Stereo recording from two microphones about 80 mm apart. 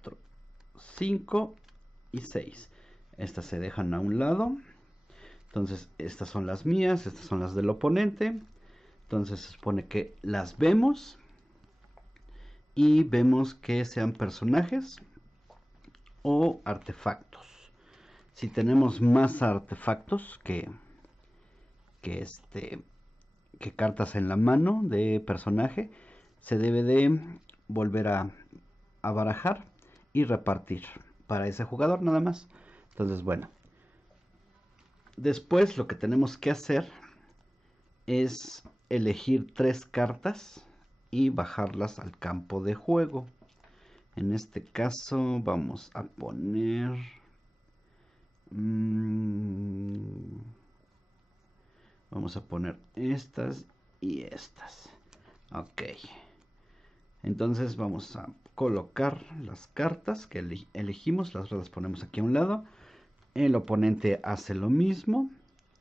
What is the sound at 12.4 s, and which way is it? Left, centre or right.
Speech, centre.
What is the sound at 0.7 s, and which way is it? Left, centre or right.
Speech, centre.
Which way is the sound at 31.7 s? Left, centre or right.
Centre.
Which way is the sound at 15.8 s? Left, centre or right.
Centre.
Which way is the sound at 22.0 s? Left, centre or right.
Centre.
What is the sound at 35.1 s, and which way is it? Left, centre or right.
Speech, centre.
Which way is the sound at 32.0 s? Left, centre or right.
Centre.